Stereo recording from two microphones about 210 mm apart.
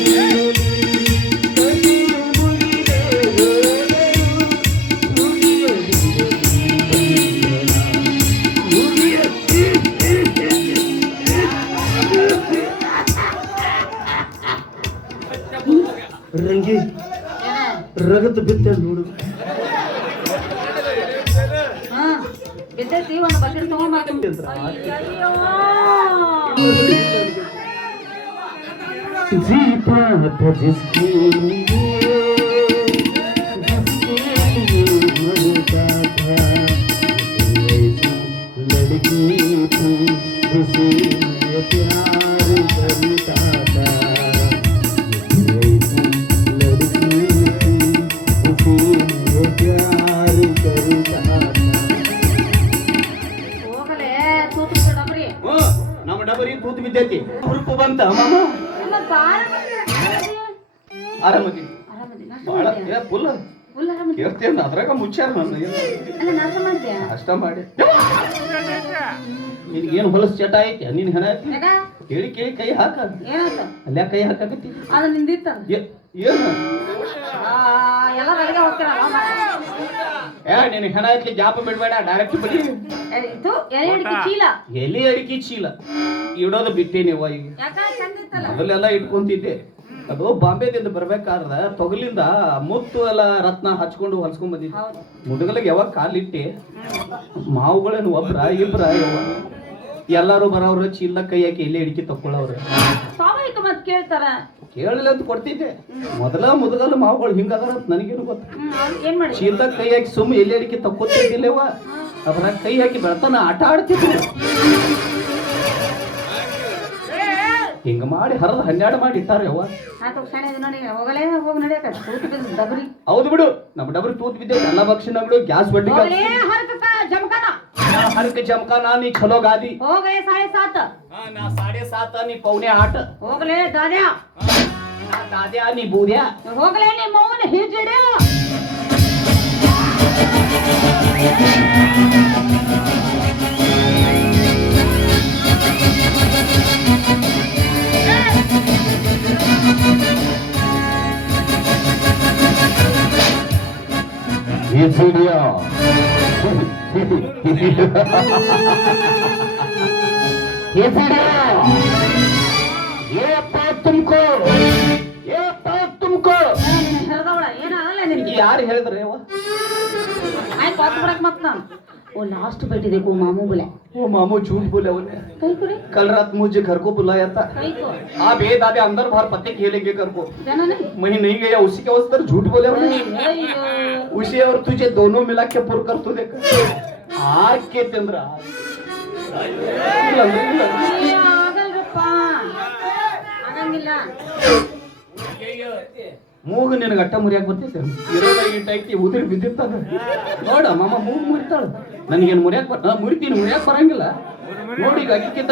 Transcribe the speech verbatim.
ರಂಗಿ ರಗತ ಬಿದ್ದ ನೋಡು ಹಾ ಬಿದ್ದೈತಿ ಒಂದು ಬಕೆಟ್ ತಗೊಂಡ್ ಮಾಡ್ತೀನಿ जीता था जिसके लिए जिसके लिए मरता था ऐसी लड़की थी जिसे मैं प्यार करता था ऐसी लड़की थी जिसे मैं प्यार करता था ಹೋಗಲೇ ತೂತು ಡಬರಿ ಓ ನಮ್ಮ ಡಬರಿ ತೂತು ಬಿದ್ದೈತಿ ಹುರುಪು ಬಂತ ಮಾಮ ಆರಾಮದಿ ಬಾಳ ಫುಲ್ ಫುಲ್ ಆರಾಮದಿ ಕೇಳ್ತೇನೆ ಅದ್ರಾಗ ಮುಚ್ಚಾರ ನನ್ನ ಅಲ್ಲ ನಾಷ್ಟ ಮಾಡ್ದೆ ನಾಷ್ಟ ಮಾಡಿ ನಿನಗೆ ಏನು ಹೊಲಸ ಚಟ ಐತಿ ನೀನು ಹೆಣ ಕೇಳಿ ಕೇಳಿ ಕೈ ಹಾಕ ಏನಾತ ಅಲ್ಲ ಕೈ ಹಾಕಕತ್ತಿ ಅದು ನಿಂದಿತ್ತ ಏನು ಆ ಎಲ್ಲ ರಗಡ ಹೋಗ್ತಾರ ಏ ನೀನು ಹೆಣ ಐತಿ ಜಾಪ ಬಿಡಬೇಡ ಡೈರೆಕ್ಟ್ ಬಡಿ ಇದು ಎಲೆ ಅಡಿಕೆ ಚೀಲ ಎಲೆ ಅಡಿಕೆ ಚೀಲ ಇಡೋದು ಬಿಟ್ಟೇನಿವ ಈಗ ಯಾಕ ಚಂದ ಇತ್ತಲ್ಲ ಅದಲ್ಲೆಲ್ಲ ಇಟ್ಕೊಂತಿದ್ದೆ ಅದು ಬಾಂಬೆದಿಂದ ಬರ್ಬೇಕಾದ್ರೆ ತೊಗಲಿಂದ ಮುತ್ತು ಎಲ್ಲ ರತ್ನ ಹಚ್ಕೊಂಡು ಹೊಲ್ಸ್ಕೊಂಡ್ ಬಂದಿದ್ದೆ ಮುದುಗಲಿಗೆ ಯಾವಾಗ ಕಾಲಿಟ್ಟಿ ಮಾವುಗಳೇನು ಒಬ್ರ ಇಬ್ರ ಎಲ್ಲಾರು ಬರೋವ್ರ ಚೀಲ ಕೈ ಹಾಕಿ ಎಲ್ಲಿ ಅಡಿಕೆ ತಕ್ಕೊಳ್ಳವ್ರ ಸ್ವಾಭಾವಿಕ ಮತ್ ಕೇಳ್ತಾರ ಕೇಳಲಿಲ್ಲ ಅಂತ ಕೊಡ್ತಿದ್ದೆ ಮೊದಲ ಮುದುಗಲ್ಲ ಮಾವುಗಳು ಹಿಂಗದಾರ ನನಗೇನು ಗೊತ್ತ ಚೀಲ ಕೈ ಹಾಕಿ ಸುಮ್ಮ ಎಲ್ಲಿ ಅಡಿಕೆ ತಕ್ಕೊತಿದ್ದಿಲ್ಲವ ಅದ್ರಾಗ ಕೈ ಹಾಕಿ ಬೆಳತಾನ ಆಟ ಆಡ್ತಿದ್ದೆ ಹಿಂಗ ಮಾಡಿ ಹರದ ಹನ್ನೆರಡು ಮಾಡಿ ಇಟ್ಟಾರ ಯವ್ವ ಹೌದು ಬಿಡು ನಮ್ಮ ಡಬರಿ ತೂತ್ ಬಿದ್ದೆ ಎಲ್ಲ ಭಕ್ಷಣಗಳು ಗ್ಯಾಸ್ ಬಡ್ಡಿ ಹರಕ ಜಮಖಾನ ನೀ ಚಲೋ ಗಾದಿ ಹೋಗಲೇ ಸಾಡೆ ಸಾತ್ ನಾ ಸಾಡೆ ಸಾತ್ ನೀ ಪೌನೆ ಆಟ ಹೋಗಲೇ ದಾದ್ಯಾ ನಾ ದಾದ್ಯಾ ನೀ ಬೂದ್ಯಾ ಹೋಗಲೇ ನೀ ಮೌನ ಹಿಜಡೆ ये सीढ़िया ये सीढ़िया ये बात तुमको ये बात तुमको यार ಹೇಳಿದ್ರೆ आय बात बरक मत ना वो लास्ट बैठे देखो मामू बोला वो मामू झूठ बोले बोले कहीं करे कल रात मुझे घर को बुलाया था कहीं को आप ये दादे अंदर बाहर पत्ते खेलेंगे घर को जाना नहीं मैं नहीं गया उसी के वस्तर झूठ बोले उसे और तुझे दोनों मिला के पुर कर तू देख आग के चंद्र ಮೂಗು ನಿನಗೆ ಅಟ್ಟ ಮುರಿಯಾಕ ಬರ್ತೈತೆ ಇರೋದಾಗ ಇಟ್ಟೈತಿ ಉದುರಿ ಬಿದ್ದಿರ್ತದ ನೋಡ ಮಾಮ ಮೂಗು ಮುರಿತಾಳ ನನಗೇನು ಮುರಿಯಾಕ ಮುರಿತೀನಿ ಮುರಿಯಾಕ ಬರಂಗಿಲ್ಲ ನೋಡಿ ಈಗ ಅಕ್ಕಿಂತ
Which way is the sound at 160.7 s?
55° left (ahead or behind).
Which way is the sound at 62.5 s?
50° left (ahead or behind).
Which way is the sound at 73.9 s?
55° left (ahead or behind).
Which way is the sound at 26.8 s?
40° right (ahead or behind).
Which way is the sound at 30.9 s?
40° right (ahead or behind).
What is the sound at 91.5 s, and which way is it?
Speech, 55° left (ahead or behind).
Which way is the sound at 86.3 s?
55° left (ahead or behind).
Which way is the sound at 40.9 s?
40° right (ahead or behind).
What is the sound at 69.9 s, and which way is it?
A man's voice, 55° left (ahead or behind).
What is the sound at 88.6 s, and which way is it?
A man's voice, 55° left (ahead or behind).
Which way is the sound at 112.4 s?
50° left (ahead or behind).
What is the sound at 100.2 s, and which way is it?
Speech, 55° left (ahead or behind).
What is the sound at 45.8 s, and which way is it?
Music, 40° right (ahead or behind).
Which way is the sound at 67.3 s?
50° left (ahead or behind).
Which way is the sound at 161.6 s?
65° left (ahead or behind).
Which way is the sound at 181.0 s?
55° left (ahead or behind).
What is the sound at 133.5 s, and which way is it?
Speech, 55° left (ahead or behind).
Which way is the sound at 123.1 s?
55° left (ahead or behind).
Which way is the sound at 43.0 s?
40° right (ahead or behind).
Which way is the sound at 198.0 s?
75° left (ahead or behind).